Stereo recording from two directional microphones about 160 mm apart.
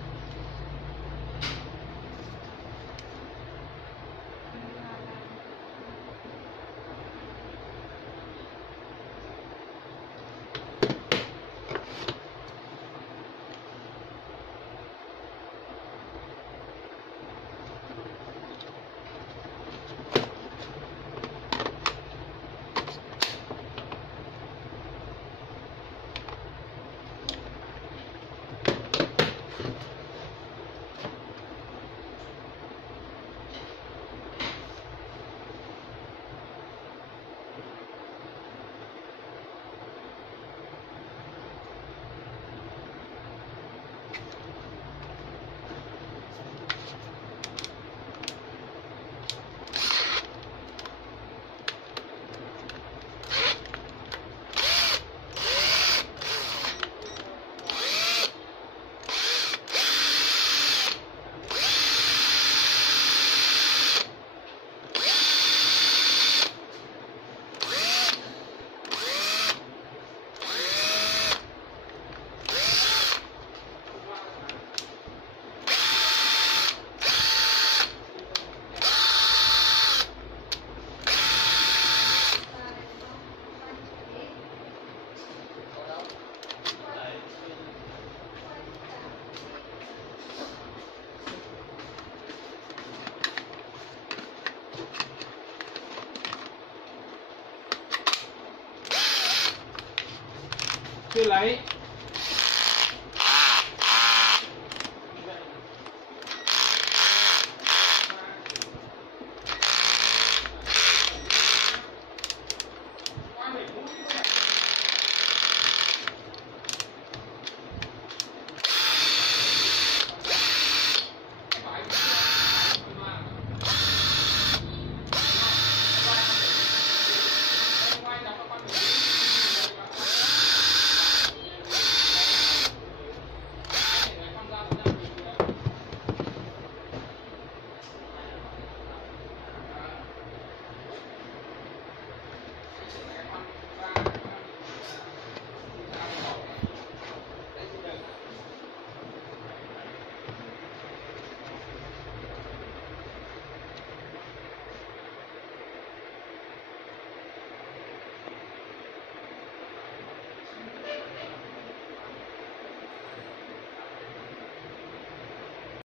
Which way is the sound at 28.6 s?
15° right (ahead or behind).